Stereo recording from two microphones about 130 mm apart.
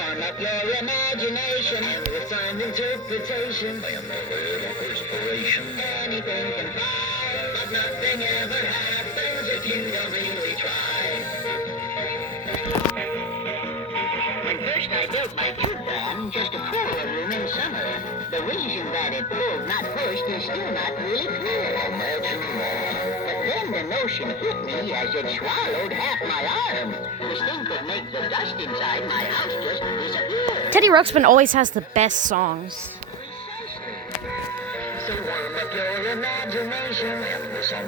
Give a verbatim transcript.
Up your imagination with some interpretation. I am the word of inspiration. Anything can fly, but nothing ever happens if you don't really try. When first I built my tube gun just to cool a room in summer, the reason that it pulled, not pushed, is still not really clear. Imagine more. But then the notion hit me as it swallowed half my arm. This thing could make the dust inside my house just disappear. Teddy Ruxpin always has the best songs. Precisely. So warm up your imagination.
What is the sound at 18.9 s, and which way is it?
Music, 75° left (ahead or behind).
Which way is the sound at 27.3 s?
40° left (ahead or behind).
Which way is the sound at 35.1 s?
15° left (ahead or behind).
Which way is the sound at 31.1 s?
90° right.